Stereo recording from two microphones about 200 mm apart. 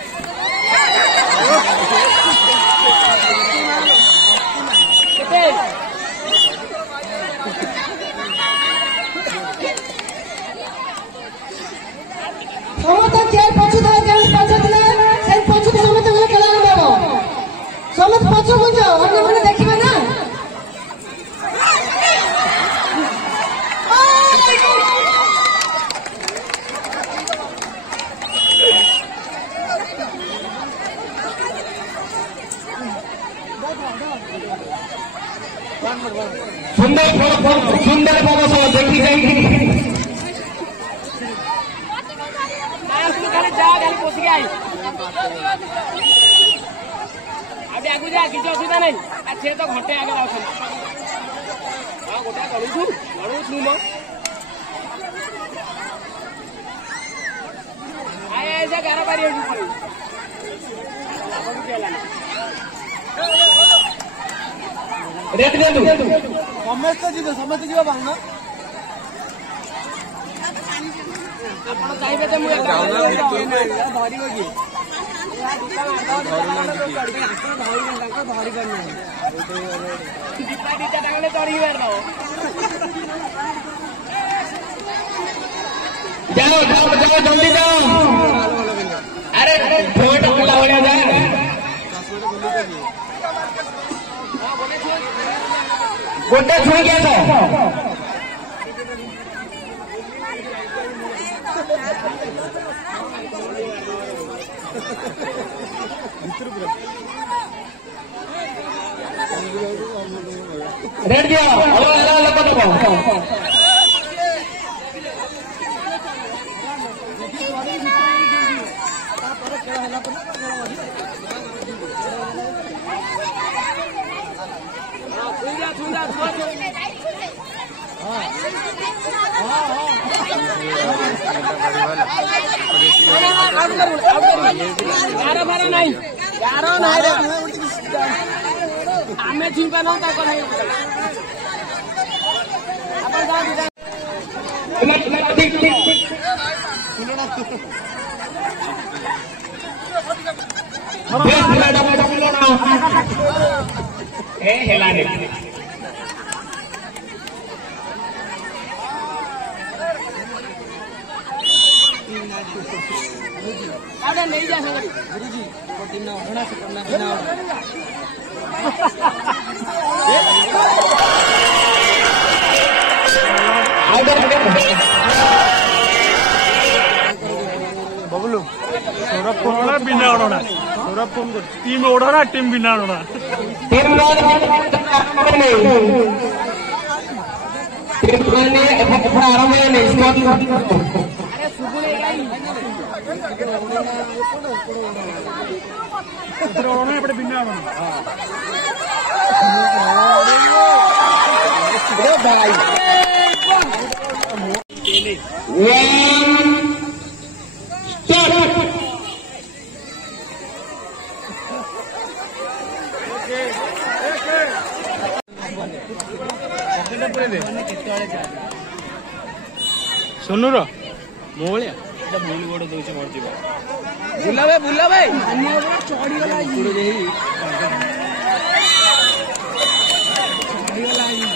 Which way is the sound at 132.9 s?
15° right (ahead or behind).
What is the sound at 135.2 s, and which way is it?
Speech, 30° right (ahead or behind).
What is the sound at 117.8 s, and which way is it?
Run, 50° right (ahead or behind).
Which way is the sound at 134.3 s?
50° right (ahead or behind).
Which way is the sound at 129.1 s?
65° left (ahead or behind).